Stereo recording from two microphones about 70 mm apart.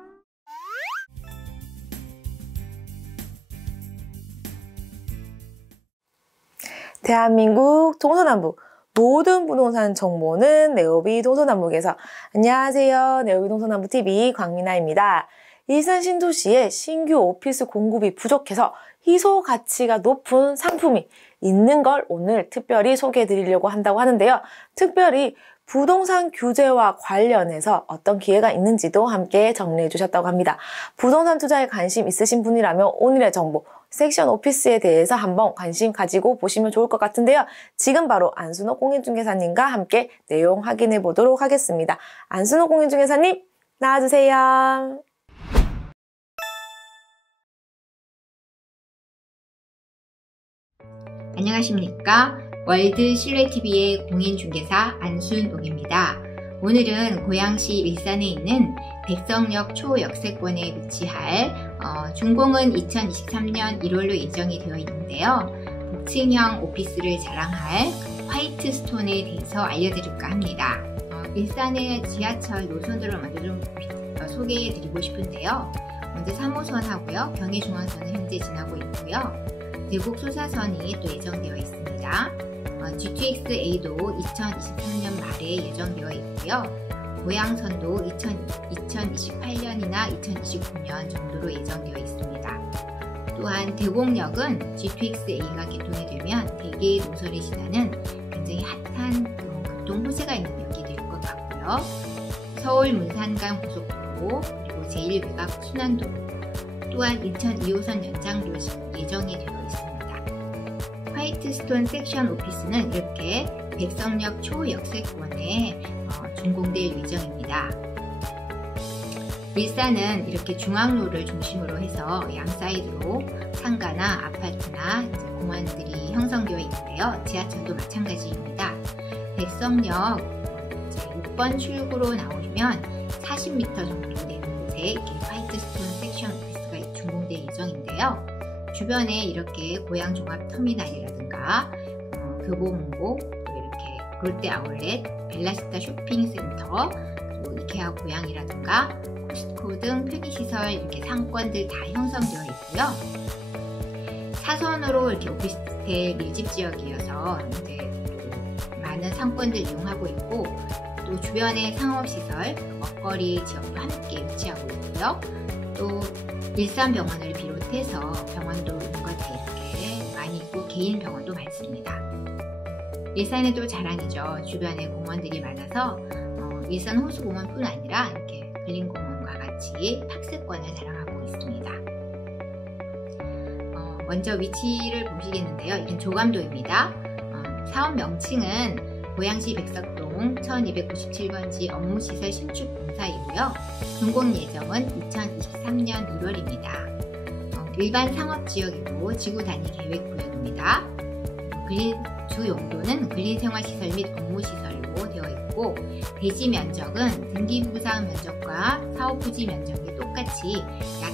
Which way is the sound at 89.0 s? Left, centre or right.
Centre.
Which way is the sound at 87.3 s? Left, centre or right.
Centre.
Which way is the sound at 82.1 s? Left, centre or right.
Centre.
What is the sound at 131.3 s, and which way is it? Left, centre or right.
Speech, centre.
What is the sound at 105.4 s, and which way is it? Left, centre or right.
Speech, centre.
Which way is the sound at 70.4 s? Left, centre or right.
Centre.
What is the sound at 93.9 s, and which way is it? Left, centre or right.
Speech, centre.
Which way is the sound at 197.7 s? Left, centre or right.
Centre.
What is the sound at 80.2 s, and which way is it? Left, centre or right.
Speech, centre.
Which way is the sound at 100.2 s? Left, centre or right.
Centre.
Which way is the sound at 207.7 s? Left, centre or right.
Centre.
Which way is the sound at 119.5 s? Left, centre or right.
Centre.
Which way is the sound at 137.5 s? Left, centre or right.
Centre.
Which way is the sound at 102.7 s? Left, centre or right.
Centre.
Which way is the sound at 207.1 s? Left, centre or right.
Centre.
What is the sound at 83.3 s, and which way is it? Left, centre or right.
Speech, centre.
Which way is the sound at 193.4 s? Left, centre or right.
Centre.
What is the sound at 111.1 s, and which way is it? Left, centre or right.
Speech, centre.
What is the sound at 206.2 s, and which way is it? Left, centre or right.
Speech, centre.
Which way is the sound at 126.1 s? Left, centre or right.
Centre.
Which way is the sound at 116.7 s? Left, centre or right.
Centre.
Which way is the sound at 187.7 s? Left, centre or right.
Centre.